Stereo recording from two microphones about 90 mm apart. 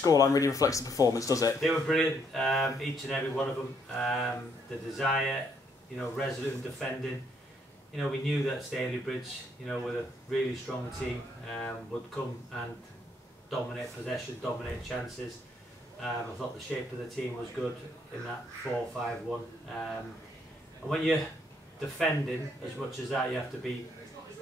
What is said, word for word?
scoreline really reflects the performance, does it? They were brilliant, um, each and every one of them. Um, the desire, you know, resolute in defending. You know, we knew that Stalybridge, you know, with a really strong team, um, would come and dominate possession, dominate chances. Um, I thought the shape of the team was good in that four five one. Um, and when you're defending as much as that, you have to be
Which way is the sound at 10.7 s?
Centre (ahead or behind).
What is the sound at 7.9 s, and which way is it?
Speech, centre (ahead or behind).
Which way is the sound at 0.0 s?
40° left (ahead or behind).